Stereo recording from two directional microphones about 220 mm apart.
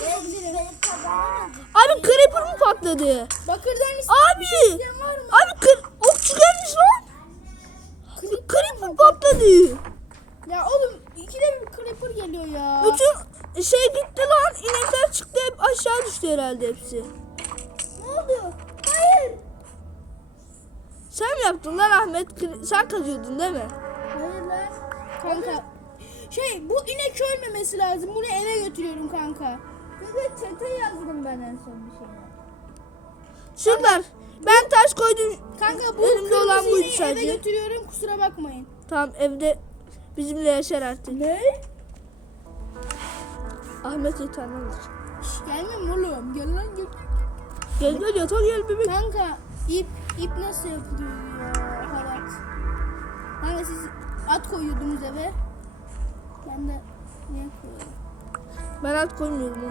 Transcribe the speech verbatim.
Abi creeper mı patladı? Bakırdan abi. Şey var mı? Abi okçu gelmiş lan. Creeper, creeper patladı. Ya oğlum ikide bir creeper geliyor ya. Bütün şey gitti lan. İnekler çıktı, hep aşağı düştü herhalde hepsi. Ne oldu? Hayır. Sen mi yaptın lan Ahmet? Sen kazıyordun değil mi? Hayır lan. Kanka. Şey bu inek ölmemesi lazım. Bunu eve götürüyorum kanka. Evet çete yazdım ben en son bir şeyler. Süper. Ben taş koydum. Kanka bu elimde olan bu üç sadece. Eve götürüyorum, kusura bakmayın. Tamam, evde bizimle yaşar artık. Ne? Ahmet utanır. Gelmem oğlum. Gel lan gel. Gel gel yatar gel bebek. Kanka ip ip nasıl yapılıyor ya? Halat. Kanka siz at koyuyordunuz eve. Ben de niye koyuyorum? Ben at koymuyorum.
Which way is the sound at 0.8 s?
35° right (ahead or behind).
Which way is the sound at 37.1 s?
35° left (ahead or behind).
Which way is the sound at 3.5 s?
35° left (ahead or behind).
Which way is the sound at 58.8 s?
5° left (ahead or behind).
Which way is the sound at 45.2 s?
35° left (ahead or behind).